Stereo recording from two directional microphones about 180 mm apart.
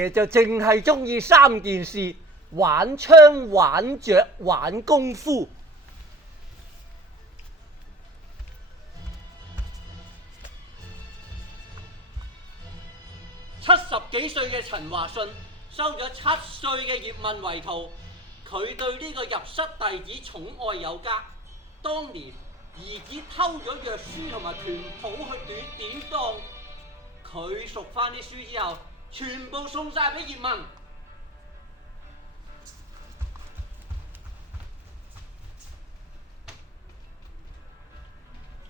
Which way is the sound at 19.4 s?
30° right (ahead or behind).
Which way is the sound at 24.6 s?
15° right (ahead or behind).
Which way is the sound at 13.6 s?
30° right (ahead or behind).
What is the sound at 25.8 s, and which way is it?
Speech, 30° right (ahead or behind).